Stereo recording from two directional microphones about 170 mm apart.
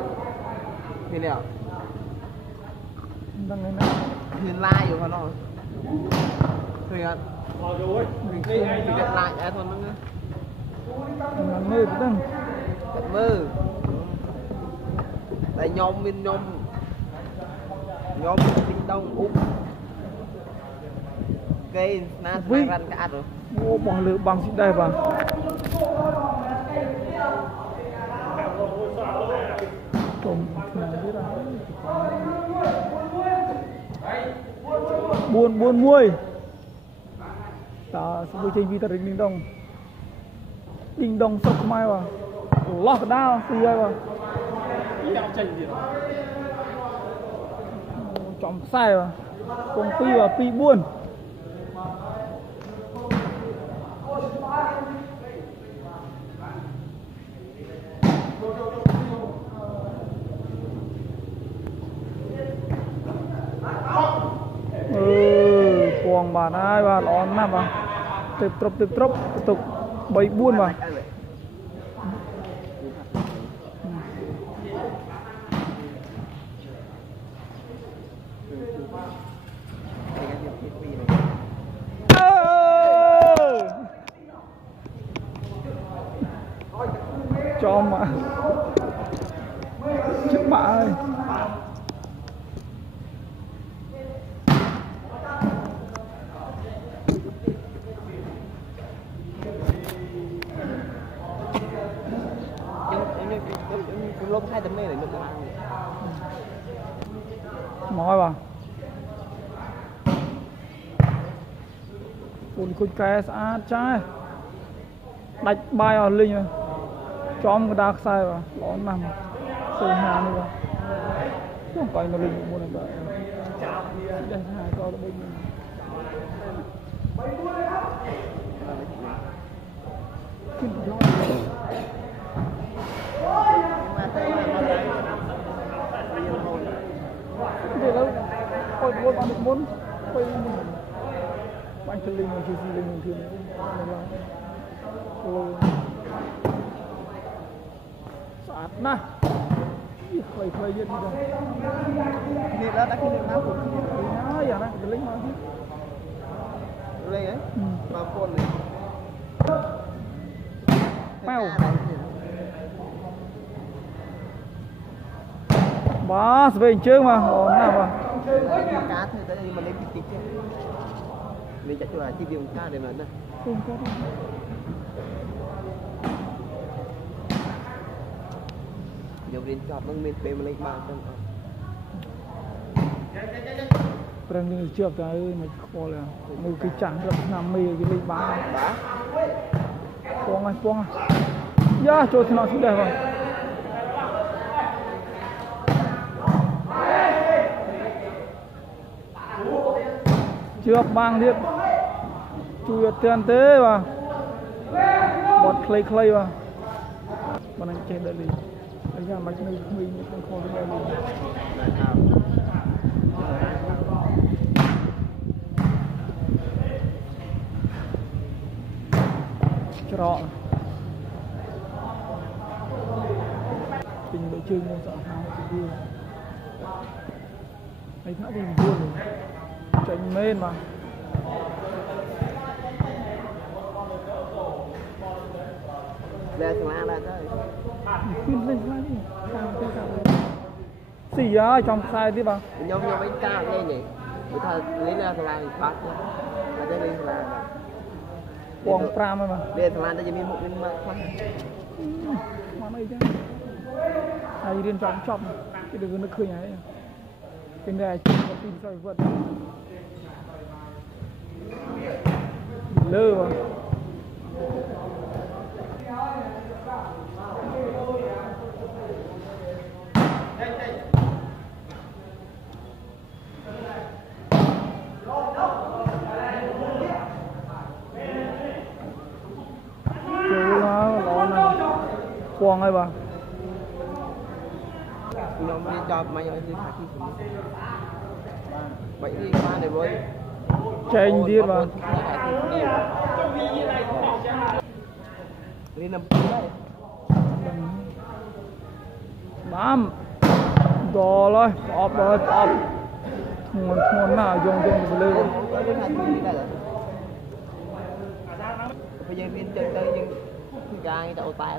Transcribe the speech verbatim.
นี่เนี่ยตั้งเลยนะยืนไล่อยู่ข้างนอกคือกันรอดูเว้ยคือคือจะไล่แอร์ทนมั้งนะมันมืดตั้งมืดแต่ยอมมินยอมยอมติดต้องอุ้มcây na thay răn cả rồi ô bằng lửa bằng xịn đây bằng buồn buồn muôi ta sẽ chơi vi ta đinh đông đinh đông sốc mai vào lót đao xì ai vào chọn sai vào công ty và pi buồn quòng bà ai bà lón nè bà tiếp tục tiếp tục tiếp tục bày buôn bà cho mà chết bà ơi lốp hai tấm mê để được ăn nói bà phun khôi kè xa trái đạch bay vào linh rồi cho một đạc sai bà lón nằm xây hà đi bà không coi nó linh mua này bà đây hai con bên để đâu coi buôn bạn được muốn quay bạn chân linh mà chưa gì linh mình thường rồi sát na quay quay gì rồi thì đó đã không được nào cũng nó giờ này cái linh mà linh ấy mà con này bao Bá về chơi mà ổn nào mà cá thì tại mà lấy cái tít mình chạy cho là chi tiền cá để mà nè nhiều đến chọn nó miền tây mà lấy ba trăm Răng như chưa ta ơi mày khó là một cái chẳng được nằm mì cái lấy ba quăng ai quăng à ya cho thế nào cũng đẹp rồi chưa mang tiếp chui tiền thế mà bọt clay clay mà mà anh chơi đợi đi bây giờ mày mình mình không khó được đâu rõ tình đội chơi môn dạo hào thì vui anh đã tìm vui rồi chạy mên mà về thằng lá đây tới khuyên lên quá đi cao tới cao xì á trong sai tí bà nhóm nhóm bánh cao nghe nhỉ người ta lấy ra thằng lá thì bắt là tới đây là quăng pram mà để thằng lá ta chỉมีmột bên mà khoan mà đây chứ ai điên chọn chọn cái đường nó khơi nhảy cái này có tin soi vượt lơ mà quăng ấy bà nó đi cho mày đi thả chi vậy đi qua để với tranh đi bà đi nằm bám đồ rồi ọp rồi ọp nguồn nguồn nào dùng dùng lên bây giờ viên chơi chơi nhưng gà đậu tài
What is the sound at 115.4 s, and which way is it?
A man's voice, 5° left (ahead or behind).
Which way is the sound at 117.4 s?
5° left (ahead or behind).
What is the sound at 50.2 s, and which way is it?
Speech, 30° left (ahead or behind).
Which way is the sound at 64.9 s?
10° left (ahead or behind).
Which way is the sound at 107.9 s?
5° left (ahead or behind).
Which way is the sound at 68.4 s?
10° left (ahead or behind).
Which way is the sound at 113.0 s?
Centre (ahead or behind).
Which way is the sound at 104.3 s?
30° right (ahead or behind).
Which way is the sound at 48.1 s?
30° left (ahead or behind).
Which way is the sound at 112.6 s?
Centre (ahead or behind).